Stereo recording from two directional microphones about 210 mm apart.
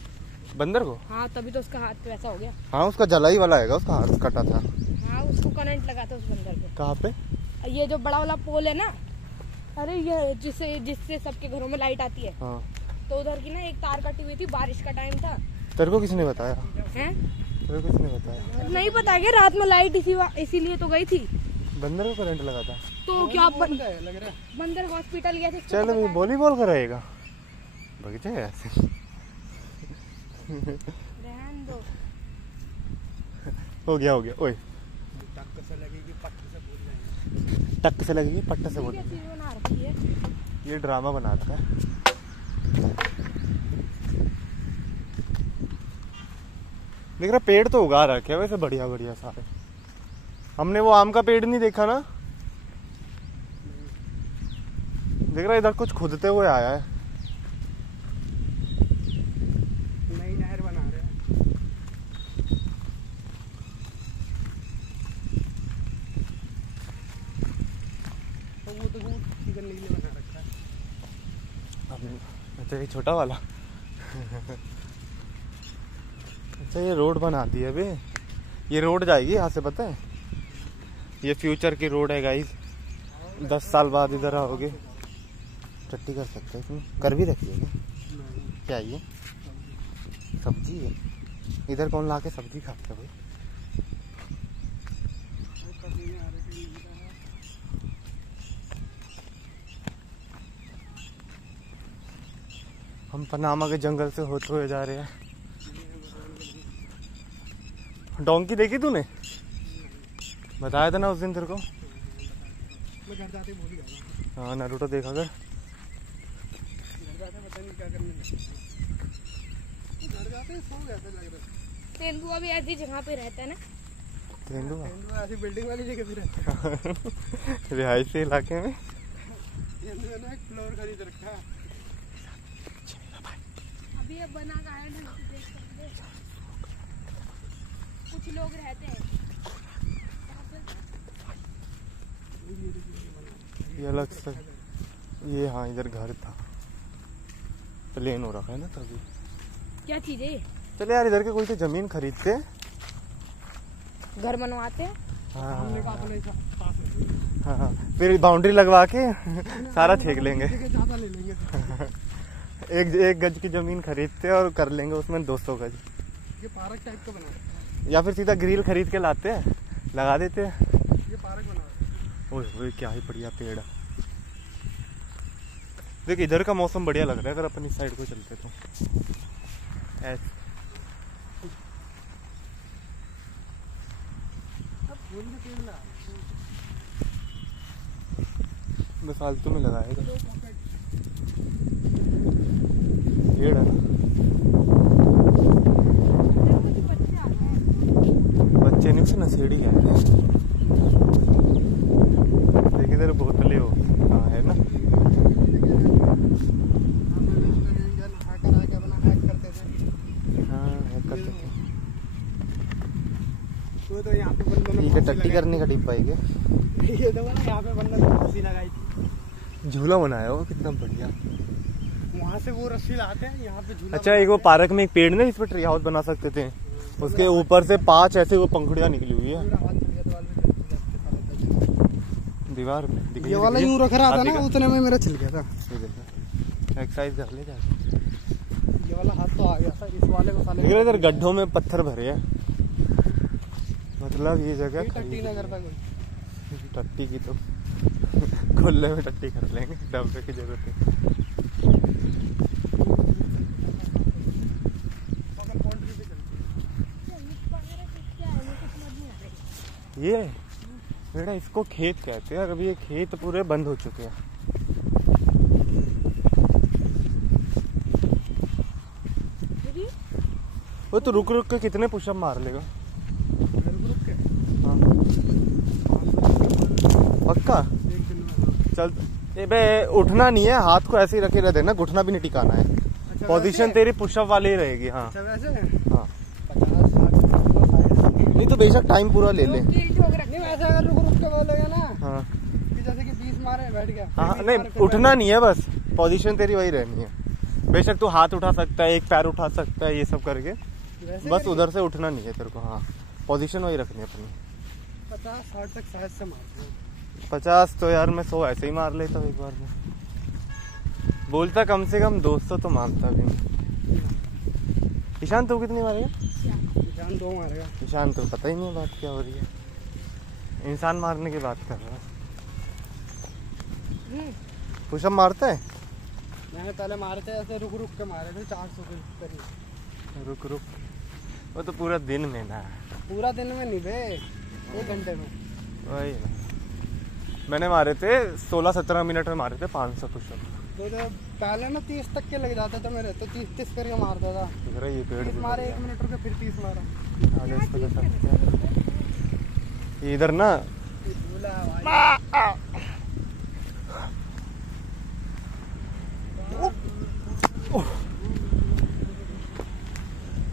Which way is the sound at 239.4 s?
30° left (ahead or behind).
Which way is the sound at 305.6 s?
50° left (ahead or behind).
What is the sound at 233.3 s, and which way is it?
Speech, 30° left (ahead or behind).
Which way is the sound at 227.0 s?
20° right (ahead or behind).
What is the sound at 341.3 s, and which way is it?
Speech, 35° left (ahead or behind).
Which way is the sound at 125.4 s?
55° left (ahead or behind).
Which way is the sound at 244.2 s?
15° right (ahead or behind).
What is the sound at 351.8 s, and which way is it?
Speech, 5° left (ahead or behind).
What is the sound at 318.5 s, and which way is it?
Speech, 10° right (ahead or behind).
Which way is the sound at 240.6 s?
30° right (ahead or behind).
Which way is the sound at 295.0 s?
10° left (ahead or behind).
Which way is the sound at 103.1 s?
20° right (ahead or behind).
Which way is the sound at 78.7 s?
Centre (ahead or behind).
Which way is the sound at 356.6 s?
15° right (ahead or behind).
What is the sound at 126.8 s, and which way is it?
Speech, 5° right (ahead or behind).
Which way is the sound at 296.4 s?
15° right (ahead or behind).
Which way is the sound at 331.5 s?
5° right (ahead or behind).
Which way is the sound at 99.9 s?
30° left (ahead or behind).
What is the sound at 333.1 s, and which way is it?
Speech, 25° left (ahead or behind).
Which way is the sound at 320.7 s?
Centre (ahead or behind).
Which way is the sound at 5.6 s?
35° left (ahead or behind).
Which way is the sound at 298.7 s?
10° left (ahead or behind).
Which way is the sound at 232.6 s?
5° left (ahead or behind).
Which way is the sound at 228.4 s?
30° right (ahead or behind).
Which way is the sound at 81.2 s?
Centre (ahead or behind).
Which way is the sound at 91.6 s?
15° right (ahead or behind).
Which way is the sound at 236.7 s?
Centre (ahead or behind).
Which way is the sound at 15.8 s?
20° right (ahead or behind).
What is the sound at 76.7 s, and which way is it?
Speech, 25° right (ahead or behind).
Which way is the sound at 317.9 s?
25° right (ahead or behind).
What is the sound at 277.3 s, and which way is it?
Speech, 20° right (ahead or behind).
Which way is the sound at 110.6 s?
10° left (ahead or behind).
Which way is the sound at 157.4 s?
10° right (ahead or behind).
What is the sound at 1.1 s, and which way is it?
Speech, 50° left (ahead or behind).